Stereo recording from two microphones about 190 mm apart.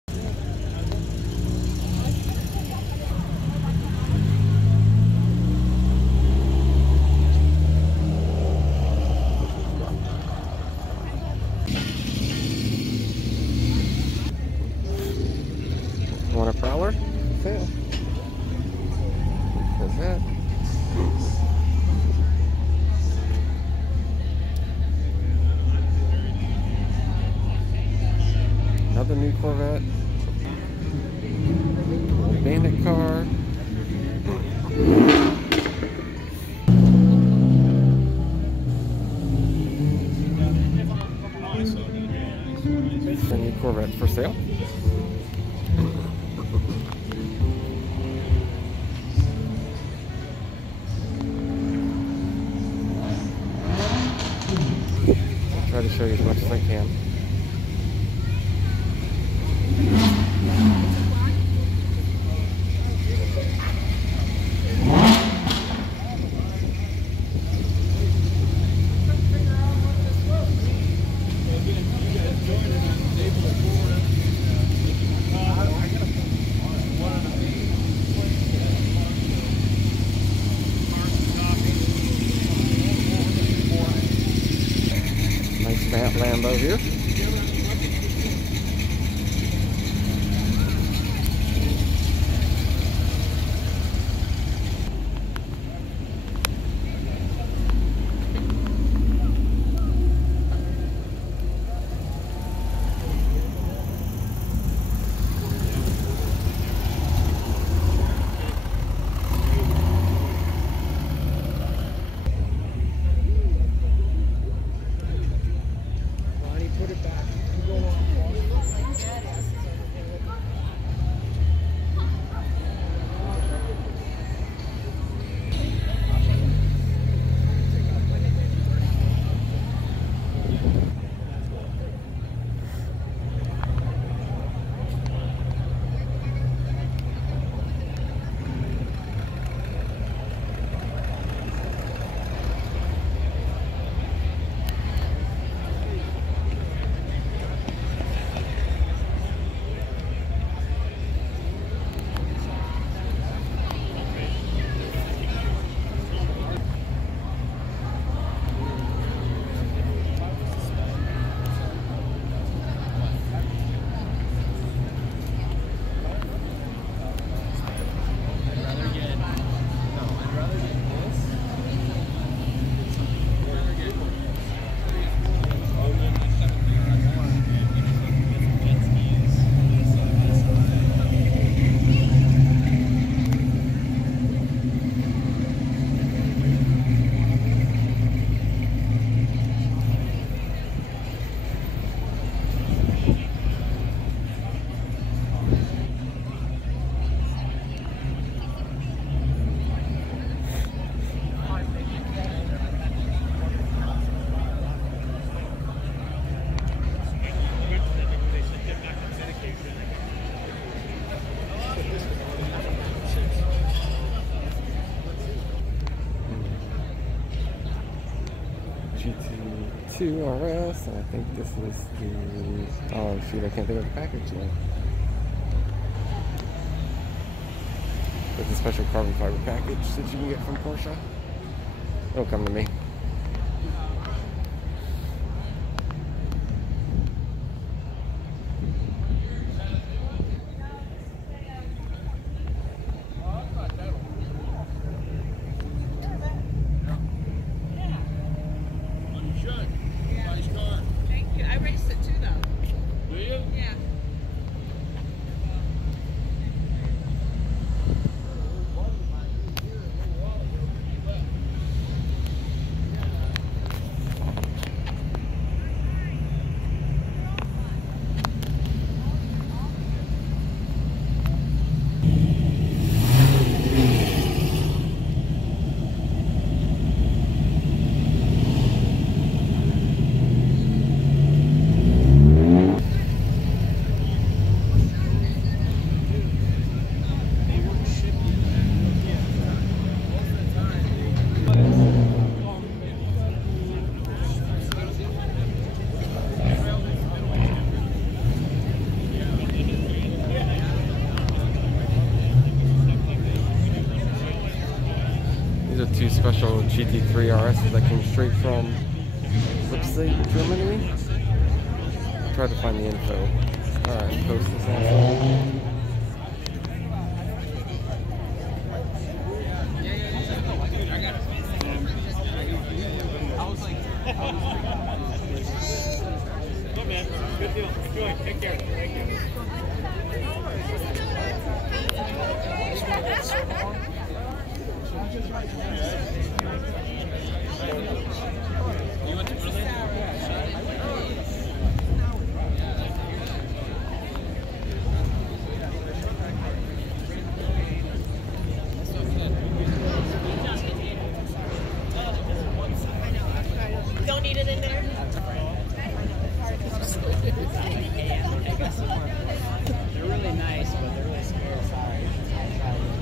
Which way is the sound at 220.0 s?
10° right (ahead or behind).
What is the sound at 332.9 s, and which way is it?
Chatter, 45° right (ahead or behind).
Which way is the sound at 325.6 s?
25° right (ahead or behind).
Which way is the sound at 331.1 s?
75° right (ahead or behind).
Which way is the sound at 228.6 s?
10° right (ahead or behind).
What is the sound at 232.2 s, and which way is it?
Speech, 15° right (ahead or behind).